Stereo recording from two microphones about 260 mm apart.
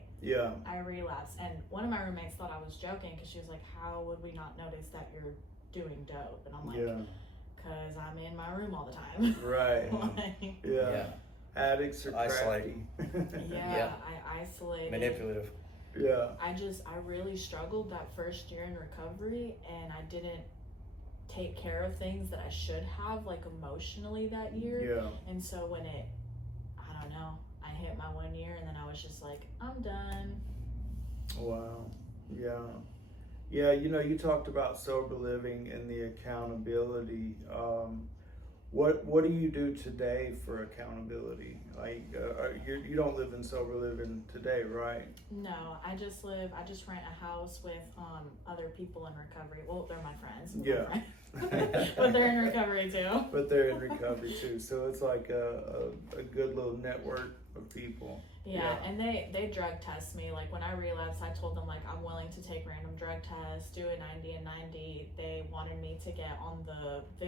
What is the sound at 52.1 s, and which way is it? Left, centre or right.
A woman's voice, centre.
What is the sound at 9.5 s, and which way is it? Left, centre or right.
A man's voice, centre.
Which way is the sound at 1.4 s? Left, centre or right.
Centre.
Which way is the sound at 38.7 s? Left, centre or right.
Centre.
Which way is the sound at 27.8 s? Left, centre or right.
Centre.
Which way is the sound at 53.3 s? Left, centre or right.
Centre.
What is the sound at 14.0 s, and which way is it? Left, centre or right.
A woman's voice, centre.